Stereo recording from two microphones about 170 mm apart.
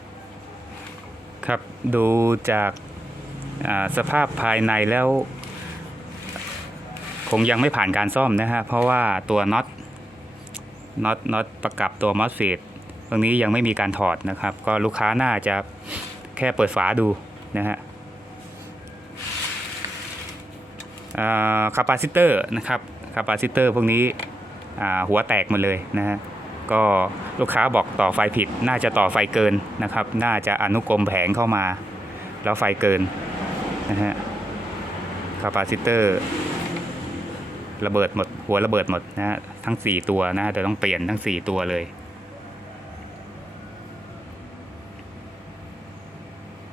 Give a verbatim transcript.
ครับดูจากสภาพภายในแล้วคงยังไม่ผ่านการซ่อมนะฮะเพราะว่าตัวน็อตน็อตน็อตประกับตัวมอสเฟตตรงนี้ยังไม่มีการถอดนะครับก็ลูกค้าน่าจะแค่เปิดฝาดูนะฮะคาปาซิเตอร์นะครับคาปาซิเตอร์พวกนี้หัวแตกหมดเลยนะฮะก็ลูกค้าบอกต่อไฟผิดน่าจะต่อไฟเกินนะครับน่าจะอนุกรมแผงเข้ามาแล้วไฟเกินนะฮะคาปาซิเตอร์ระเบิดหมดหัวระเบิดหมดนะฮะทั้งสี่ตัวนะฮะจะต้องเปลี่ยนทั้งสี่ตัวเลย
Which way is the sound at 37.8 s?
15° right (ahead or behind).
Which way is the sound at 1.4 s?
10° right (ahead or behind).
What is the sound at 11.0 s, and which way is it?
Speech, 10° right (ahead or behind).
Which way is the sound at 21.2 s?
10° right (ahead or behind).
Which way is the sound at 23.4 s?
10° right (ahead or behind).